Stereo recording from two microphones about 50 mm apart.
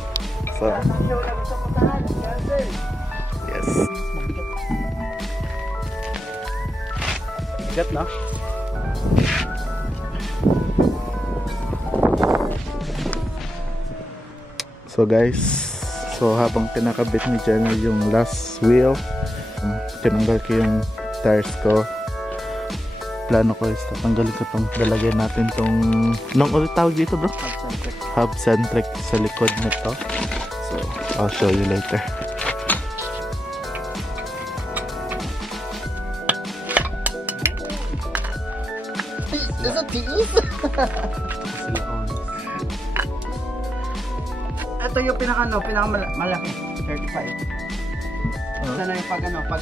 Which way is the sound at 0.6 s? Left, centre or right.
Centre.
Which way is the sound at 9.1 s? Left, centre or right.
Centre.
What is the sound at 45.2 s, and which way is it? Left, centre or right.
Speech, right.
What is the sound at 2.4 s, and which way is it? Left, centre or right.
Music, centre.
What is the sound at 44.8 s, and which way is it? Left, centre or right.
Music, right.